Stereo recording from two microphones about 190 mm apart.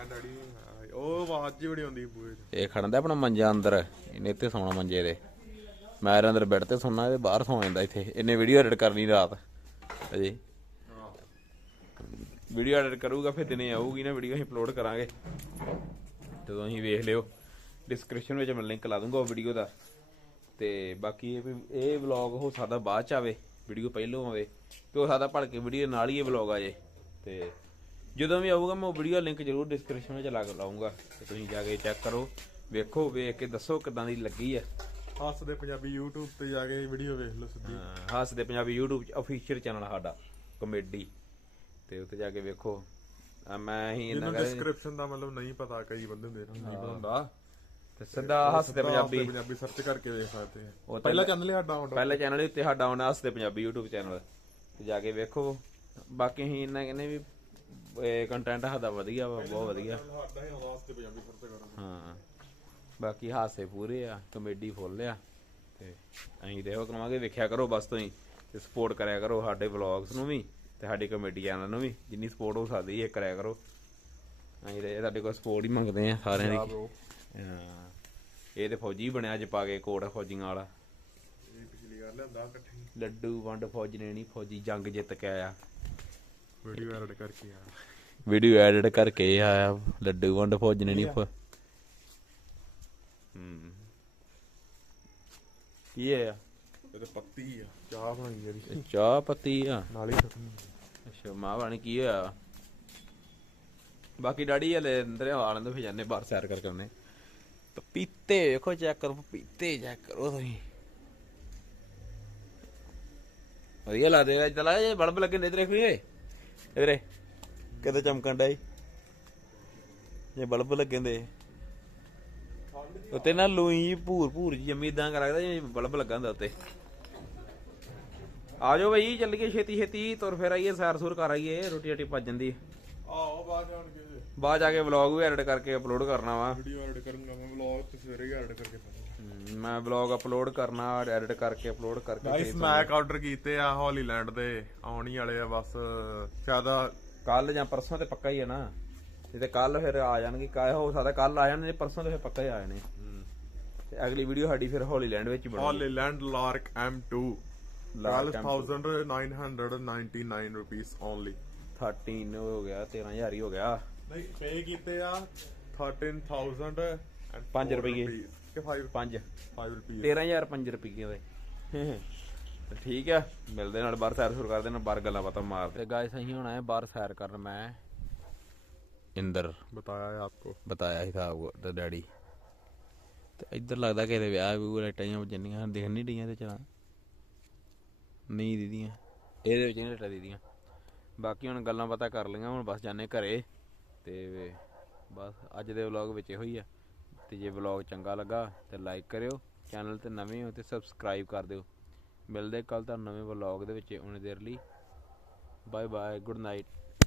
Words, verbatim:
ਉਹ ਆਵਾਜ਼ ਜੀ ਬੜੀ ਆਉਂਦੀ ਬੂਹੇ ਤੇ। ਇਹ ਖੜਦਾ ਆਪਣਾ ਮੰਜਾ ਅੰਦਰ, ਇਹਨੇ ਇੱਥੇ ਸੌਣਾ ਮੰਜੇ ਦੇ। ਮੈਂ ਅੰਦਰ ਬੈੱਡ ਤੇ ਸੌਣਾ, ਇਹਦੇ ਬਾਹਰ ਸੌ ਜਾਂਦਾ ਇੱਥੇ। ਇਹਨੇ ਵੀਡੀਓ ਐਡਿਟ ਕਰਨੀ ਰਾਤ ਅਜੇ, ਵੀਡੀਓ ਐਡਿਟ ਕਰੂਗਾ ਫਿਰ ਦਿਨੇ ਆਊਗੀ ਨਾ ਵੀਡੀਓ, ਅਸੀਂ ਅਪਲੋਡ ਕਰਾਂਗੇ ਜਦੋਂ ਅਸੀਂ ਵੇਖ ਲਿਓ। ਡਿਸਕ੍ਰਿਪਸ਼ਨ ਵਿੱਚ ਮੈਂ ਲਿੰਕ ਲਾ ਦੂੰਗਾ ਉਹ ਵੀਡੀਓ ਦਾ। ਤੇ ਬਾਕੀ ਇਹ ਵੀ ਇਹ ਵਲੌਗ ਹੋ ਸਕਦਾ ਬਾਅਦ ਚ ਆਵੇ, ਵੀਡੀਓ ਪਹਿਲੋਂ ਆਵੇ, ਤੇ ਹੋ ਸਕਦਾ ਭੜ ਕੇ ਵੀਡੀਓ ਨਾਲ ਹੀ ਇਹ ਵਲੌਗ ਆ ਜੇ। ਤੇ ਜਦੋਂ ਵੀ ਆਊਗਾ ਮੈਂ ਉਹ ਵੀਡੀਓ ਲਿੰਕ ਜ਼ਰੂਰ ਡਿਸਕ੍ਰਿਪਸ਼ਨ ਵਿੱਚ ਲਾ ਕੇ ਲਾਊਂਗਾ, ਤੇ ਤੁਸੀਂ ਜਾ ਕੇ ਚੈੱਕ ਕਰੋ, ਵੇਖੋ, ਵੇਖ ਕੇ ਦੱਸੋ ਕਿੱਦਾਂ ਦੀ ਲੱਗੀ ਆ। ਹੱਸਦੇ ਪੰਜਾਬੀ ਯੂਟਿਊਬ ਤੇ ਜਾ ਕੇ ਵੀਡੀਓ ਵੇਖ ਲਓ ਸਿੱਧੀ। ਹਾਂ, ਹੱਸਦੇ ਪੰਜਾਬੀ ਯੂਟਿਊਬ ਚ ਅਫੀਸ਼ੀਅਲ ਚੈਨਲ ਸਾਡਾ ਕਮੇਡੀ, ਤੇ ਉੱਥੇ ਜਾ ਕੇ ਵੇਖੋ। ਮੈਂ ਹੀ ਡਿਸਕ੍ਰਿਪਸ਼ਨ ਦਾ ਮਤਲਬ ਨਹੀਂ ਪਤਾ, ਕਈ ਬੰਦੇ ਹੁੰਦੇ ਨਹੀਂ ਪਤਾ ਹੁੰਦਾ, ਤੇ ਸਿੱਧਾ ਹੱਸਦੇ ਪੰਜਾਬੀ ਪੰਜਾਬੀ ਸਰਚ ਕਰਕੇ ਵੇਖ ਸਕਦੇ ਆ। ਪਹਿਲਾ ਚੈਨਲ ਸਾਡਾ ਆਉਂਦਾ, ਪਹਿਲੇ ਚੈਨਲ ਉੱਤੇ ਸਾਡਾ ਆਉਣਾ ਹੱਸਦੇ ਪੰਜਾਬੀ ਯੂਟਿਊਬ ਚੈਨਲ, ਤੇ ਜਾ ਕੇ ਵੇਖੋ। ਬਾਕੀ ਅਸੀਂ ਇਹਨਾਂ ਕਹਿੰਦੇ ਵੀ ਕੰਟੈਂਟ ਸਾਡਾ ਵਧੀਆ ਵਾ, ਬਹੁਤ ਵਧੀਆ। ਹਾਂ, ਬਾਕੀ ਹਾਸੇ ਪੂਰੇ ਆ, ਕਮੇਡੀ ਫੁੱਲ ਆ, ਤੇ ਅਸੀਂ ਤੇ ਉਹ ਕਰਾਂਗੇ, ਵੇਖਿਆ ਕਰੋ ਬਸ ਤੁਸੀਂ, ਤੇ ਸਪੋਰਟ ਕਰਿਆ ਕਰੋ ਸਾਡੇ ਵਲੌਗਸ ਨੂੰ ਵੀ ਤੇ ਸਾਡੀ ਕਮੇਡੀ ਚੈਨਲ ਨੂੰ ਵੀ, ਜਿੰਨੀ ਸਪੋਰਟ ਹੋ ਸਕਦੀ ਇਹ ਕਰਿਆ ਕਰੋ। ਅਸੀਂ ਤੇ ਤੁਹਾਡੇ ਕੋਲ ਸਪੋਰਟ ਹੀ ਮੰਗਦੇ ਆ ਸਾਰਿਆਂ ਦੀ। ਹਾਂ, ਇਹ ਤੇ ਫੌਜੀ ਬਣਿਆ ਅੱਜ ਪਾ ਕੇ ਕੋਟ ਫੌਜੀਆਂ ਵਾਲਾ। ਲੱਡੂ ਵੰਡ ਫੌਜ ਨੇ ਨੀ, ਫੌਜੀ ਜੰਗ ਜਿੱਤ ਕੇ ਆਇਆ, ਵੀਡੀਓ ਐਡਿਟ ਕਰਕੇ ਆਇਆ, ਵੀਡੀਓ ਐਡਿਟ ਕਰਕੇ ਆਇਆ, ਲੱਡੂ ਵੰਡ ਫੌਜ ਨੇ ਨੀ। ਹੂੰ, ਕੀ ਹੈ ਪੱਤੀ ਆ, ਚਾਹ ਬਣਾਈ ਜਿਹੜੀ ਚਾਹ ਪੱਤੀ ਆ ਨਾਲ ਹੀ। ਅੱਛਾ, ਮਾਂ ਬਣ ਕੀ ਹੋਇਆ? ਬਾਕੀ ਡੈਡੀ ਹਲੇ ਅੰਦਰ ਆ ਲੈਂਦੇ, ਫਿਰ ਜਾਂਦੇ ਬਾਹਰ ਸੈਰ ਕਰਕੇ ਆਉਂਦੇ। ਪਪੀਤੇ ਵੇਖੋ, ਚੈੱਕ ਕਰੋ ਪਪੀਤੇ, ਚੈੱਕ ਕਰੋ ਤੁਸੀਂ, ਵਧੀਆ ਲੱਗਦੇ। ਚਲਾ ਜੇ ਬਲਬ ਲੱਗੇ ਨੇ, ਇਧਰ ਦੇਖੀਏ, ਇਧਰੇ ਕਿਤੇ ਚਮਕਣ ਡਾ ਜੇ ਬਲਬ ਲੱਗੇ ਦੇ ਉੱਤੇ ਨਾ, ਲੂਈ ਭੂਰ ਭੂਰ ਜੀ ਜੰਮੀ ਏਦਾਂ ਕਰ ਲੱਗਦਾ ਜਿਵੇਂ ਬਲਬ ਲੱਗਾ ਹੁੰਦਾ ਉੱਤੇ। ਆ ਜਾਓ ਬਈ, ਚੱਲੀਏ ਛੇਤੀ ਛੇਤੀ, ਤੁਰ ਫਿਰ ਆਈਏ, ਸੈਰ ਸੂਰ ਕਰ ਆਈਏ, ਰੋਟੀ ਰਾਟੀ ਭੱਜ ਜਾਂਦੀ। ਆਹੋ, ਬਾਅਦ ਆਣ ਕੇ ਬਾਅਦ ਜਾ ਕੇ ਵਲੌਗ ਵੀ ਐਡਿਟ ਕਰਕੇ ਅਪਲੋਡ ਕਰਨਾ ਵਾ। ਵੀਡੀਓ ਐਡਿਟ ਕਰੂੰਗਾ ਮੈਂ, ਵਲੌਗ ਤੇ ਸਵੇਰੇ ਹੀ ਐਡਿਟ ਕਰਕੇ ਮੈਂ ਵਲੌਗ ਅਪਲੋਡ ਕਰਨਾ, ਐਡਿਟ ਕਰਕੇ ਅਪਲੋਡ ਕਰਕੇ। ਗਾਇਸ ਮੈਕ ਆਰਡਰ ਕੀਤੇ ਆ ਹੌਲੀਲੈਂਡ ਦੇ, ਆਉਣੀ ਵਾਲੇ ਆ ਬਸ, ਸ਼ਾਇਦ ਕੱਲ ਜਾਂ ਪਰਸੋਂ ਤੇ ਪੱਕਾ ਹੀ ਆ ਨਾ, ਤੇ ਕੱਲ ਫਿਰ ਆ ਜਾਣਗੇ। ਕਾਹ ਹੋ ਸਕਦਾ ਕੱਲ ਆ ਜਾਣ, ਪਰਸੋਂ ਤੇ ਫਿਰ ਪੱਕਾ ਹੀ ਆ ਜਾਣੇ। ਤੇ ਅਗਲੀ ਵੀਡੀਓ ਸਾਡੀ ਫਿਰ ਹੌਲੀਲੈਂਡ ਵਿੱਚ ਬਣੂਗੀ। ਹੌਲੀਲੈਂਡ lark M to twelve thousand nine hundred ninety-nine rupees only। thirteen ਹੋ ਗਿਆ, ਤੇਰਾਂ ਹਜ਼ਾਰ ਹੀ ਹੋ ਗਿਆ। ਨਹੀਂ, ਪੇ ਕੀਤੇ ਆ thirteen thousand ਪੰਜ ਰੁਪਏ ਕਿ ਪੰਜ ਰੁਪਏ, ਤੇਰਾਂ ਹਜ਼ਾਰ ਪੰਜ ਰੁਪਏ ਦੇ। ਠੀਕ ਆ, ਮਿਲਦੇ ਨਾਲ ਬਾਹਰ ਸੈਰ ਸੁਰ ਕਰਦੇ ਨਾਲ, ਬਾਹਰ ਗੱਲਾਂ ਬਾਤਾਂ ਮਾਰਦੇ। ਗਾਇਸ ਅਸੀਂ ਹੁਣ ਆਏ ਬਾਹਰ ਸੈਰ ਕਰਨ, ਮੈਂ ਇੰਦਰ ਬਤਾਇਆ ਆਪਕੋ, ਬਤਾਇਆ ਸੀ ਸਾਬ ਡੈਡੀ। ਤੇ ਇੱਧਰ ਲੱਗਦਾ ਕਿਸੇ ਦੇ ਵਿਆਹ ਵੀ ਲਾਈਟਾਂ ਜਿੰਨੀਆਂ ਦਿਖ ਨਹੀਂ ਡਈਆਂ ਤੇ ਚਲਾ ਨਹੀਂ ਦੀਦੀਆਂ, ਇਹਦੇ ਵਿੱਚ ਨਹੀਂ ਲਾਈਟਾਂ ਦੀਦੀਆਂ। ਬਾਕੀ ਹੁਣ ਗੱਲਾਂ ਬਾਤਾਂ ਕਰ ਲਈਆਂ, ਹੁਣ ਬਸ ਜਾਂਦੇ ਘਰੇ। ਤੇ ਬਸ ਅੱਜ ਦੇ ਵਲੌਗ ਵਿੱਚ ਇਹੋ ਹੀ ਆ। ਤੇ ਜੇ ਵਲੌਗ ਚੰਗਾ ਲੱਗਾ ਤੇ ਲਾਈਕ ਕਰਿਓ, ਚੈਨਲ ਤੇ ਨਵੇਂ ਹੋ ਤੇ ਸਬਸਕ੍ਰਾਈਬ ਕਰ ਦਿਓ। ਮਿਲਦੇ ਕੱਲ ਤੁਹਾਨੂੰ ਨਵੇਂ ਵਲੌਗ ਦੇ ਵਿੱਚ, ਉਨੀ ਦੇਰ ਲਈ ਬਾਏ ਬਾਏ, ਗੁੱਡ ਨਾਈਟ।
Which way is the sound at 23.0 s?
Centre (ahead or behind).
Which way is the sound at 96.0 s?
10° right (ahead or behind).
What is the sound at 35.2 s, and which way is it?
Speech, 15° left (ahead or behind).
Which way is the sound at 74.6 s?
Centre (ahead or behind).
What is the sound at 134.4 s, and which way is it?
A man's voice, 5° right (ahead or behind).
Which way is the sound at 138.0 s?
60° left (ahead or behind).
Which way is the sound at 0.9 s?
Centre (ahead or behind).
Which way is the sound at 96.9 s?
40° right (ahead or behind).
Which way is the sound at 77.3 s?
50° left (ahead or behind).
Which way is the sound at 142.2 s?
35° left (ahead or behind).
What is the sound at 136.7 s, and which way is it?
Speech, 45° left (ahead or behind).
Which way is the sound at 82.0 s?
60° left (ahead or behind).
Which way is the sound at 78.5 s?
Centre (ahead or behind).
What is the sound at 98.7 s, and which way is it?
Speech, 10° right (ahead or behind).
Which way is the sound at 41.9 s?
10° right (ahead or behind).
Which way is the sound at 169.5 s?
25° left (ahead or behind).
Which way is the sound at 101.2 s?
5° left (ahead or behind).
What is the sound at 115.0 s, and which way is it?
A man's voice, centre (ahead or behind).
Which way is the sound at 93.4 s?
Centre (ahead or behind).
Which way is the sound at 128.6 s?
Centre (ahead or behind).